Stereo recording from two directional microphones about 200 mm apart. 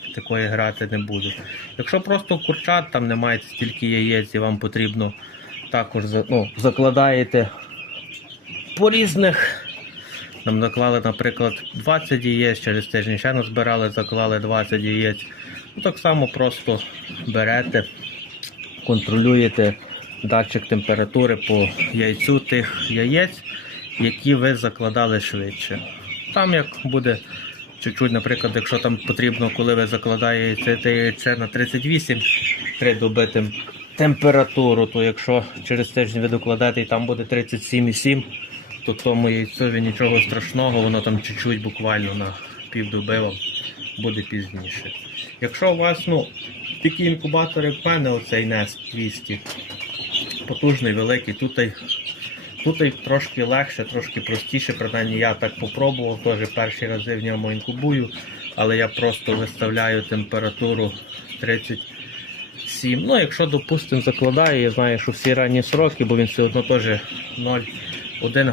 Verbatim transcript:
такої грати не буду. Якщо просто курчат, там не маєте стільки яєць і вам потрібно також, ну, закладаєте по різних, нам наклали, наприклад, двадцять яєць, через тиждень ще назбирали, заклали двадцять яєць. Ну, так само просто берете, контролюєте датчик температури по яйцю тих яєць, які ви закладали швидше. Там як буде чуть-чуть, наприклад, якщо там потрібно, коли ви закладаєте це яйце на тридцять вісім, три доби температуру, то якщо через тиждень ви докладете і там буде тридцять сім і сім, то тому яйцеві нічого страшного, воно там чуть-чуть буквально на півдоби вам буде пізніше. Якщо у вас, ну, такі інкубатори в мене, оцей Нест двісті, потужний, великий, тут, тут трошки легше, трошки простіше, принаймні я так попробував, теж перші рази в ньому інкубую, але я просто виставляю температуру тридцять сім. Ну, якщо, допустимо, закладаю, я знаю, що всі ранні сроки, бо він все одно теж ноль цілих один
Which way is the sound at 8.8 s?
25° left (ahead or behind).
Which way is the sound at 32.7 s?
45° left (ahead or behind).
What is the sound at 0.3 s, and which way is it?
Speech, 60° left (ahead or behind).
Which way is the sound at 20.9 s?
50° left (ahead or behind).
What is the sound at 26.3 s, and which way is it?
Speech, 60° left (ahead or behind).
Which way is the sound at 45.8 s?
60° left (ahead or behind).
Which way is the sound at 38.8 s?
45° left (ahead or behind).